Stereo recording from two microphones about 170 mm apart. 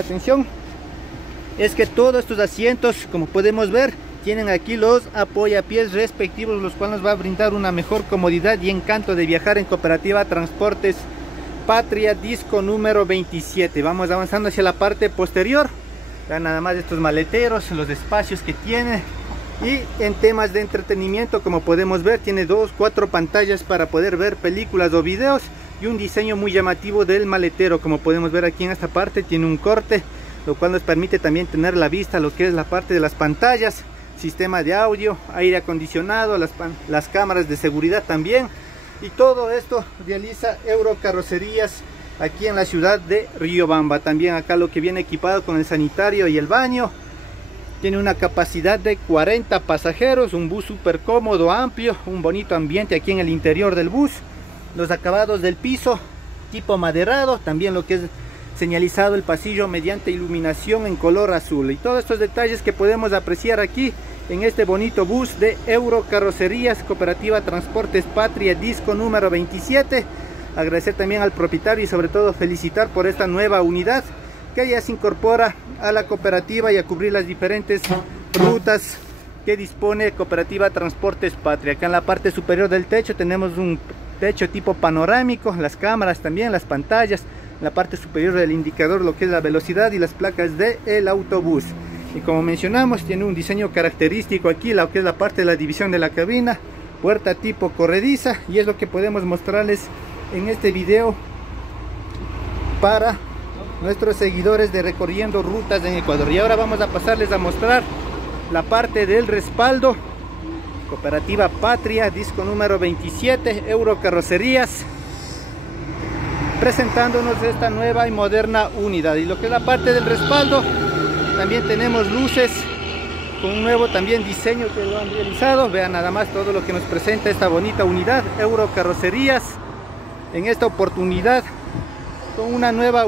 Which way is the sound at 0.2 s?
10° right (ahead or behind).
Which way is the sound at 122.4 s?
55° right (ahead or behind).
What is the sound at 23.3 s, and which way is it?
Speech, 25° right (ahead or behind).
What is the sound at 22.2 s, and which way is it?
Speech, 15° right (ahead or behind).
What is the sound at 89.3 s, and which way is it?
Speech, 10° right (ahead or behind).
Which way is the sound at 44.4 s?
15° right (ahead or behind).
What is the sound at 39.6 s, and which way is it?
Speech, 25° right (ahead or behind).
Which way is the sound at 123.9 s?
Centre (ahead or behind).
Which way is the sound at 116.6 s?
15° right (ahead or behind).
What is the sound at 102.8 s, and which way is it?
Speech, 20° right (ahead or behind).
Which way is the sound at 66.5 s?
10° right (ahead or behind).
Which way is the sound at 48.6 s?
5° right (ahead or behind).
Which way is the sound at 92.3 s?
5° right (ahead or behind).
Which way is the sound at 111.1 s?
10° right (ahead or behind).